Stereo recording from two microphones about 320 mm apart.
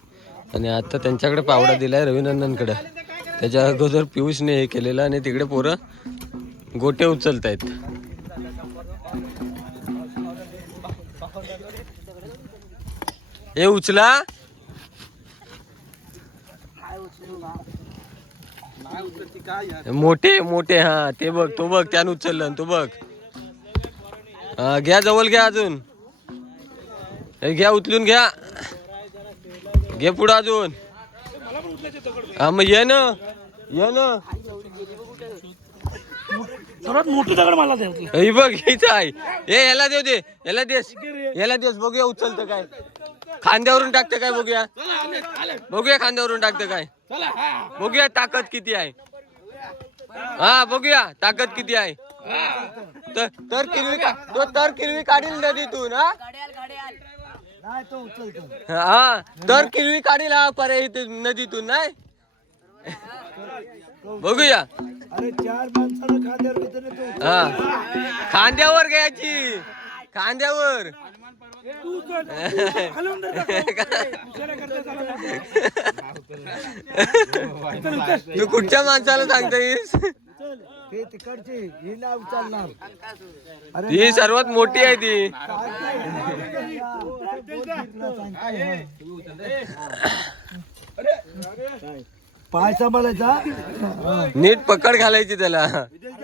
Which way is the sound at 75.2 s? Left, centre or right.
Centre.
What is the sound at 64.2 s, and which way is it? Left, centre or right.
Speech, centre.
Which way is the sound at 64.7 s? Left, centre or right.
Right.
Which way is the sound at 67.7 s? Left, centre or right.
Right.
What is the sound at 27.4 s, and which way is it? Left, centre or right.
Speech, centre.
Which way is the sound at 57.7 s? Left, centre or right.
Right.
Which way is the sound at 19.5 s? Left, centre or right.
Centre.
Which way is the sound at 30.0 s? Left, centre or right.
Centre.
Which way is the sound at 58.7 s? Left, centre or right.
Centre.